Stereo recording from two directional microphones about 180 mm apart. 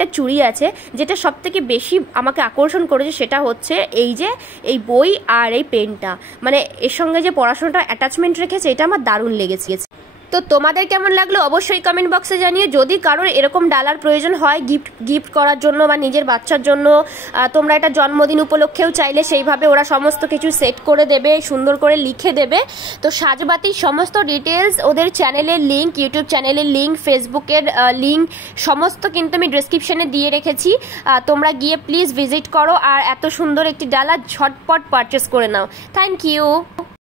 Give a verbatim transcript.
একটা চুড়ি আছে, যেটা সব থেকে বেশি আমাকে আকর্ষণ করেছে সেটা হচ্ছে এই যে এই বই আর এই পেনটা, মানে এর সঙ্গে যে পড়াশোনাটা অ্যাটাচমেন্ট রেখেছে এটা আমার দারুণ লেগেছে। তো তোমাদের কেমন লাগলো অবশ্যই কমেন্ট বক্সে জানিয়ে। যদি কারোর এরকম ডালার প্রয়োজন হয় গিফট গিফট করার জন্য বা নিজের বাচ্চার জন্য, তোমরা এটা জন্মদিন উপলক্ষেও চাইলে সেইভাবে ওরা সমস্ত কিছু সেট করে দেবে, সুন্দর করে লিখে দেবে। তো সাজবাতির সমস্ত ডিটেলস, ওদের চ্যানেলের লিঙ্ক, ইউটিউব চ্যানেলের লিঙ্ক, ফেসবুকের লিঙ্ক সমস্ত কিন্তু আমি ডেসক্রিপশনে দিয়ে রেখেছি, তোমরা গিয়ে প্লিজ ভিজিট করো আর এত সুন্দর একটি ডালা ঝটপট পারচেস করে নাও। Thank you.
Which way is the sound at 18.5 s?
15° right (ahead or behind).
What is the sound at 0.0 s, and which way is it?
A woman's voice, 10° right (ahead or behind).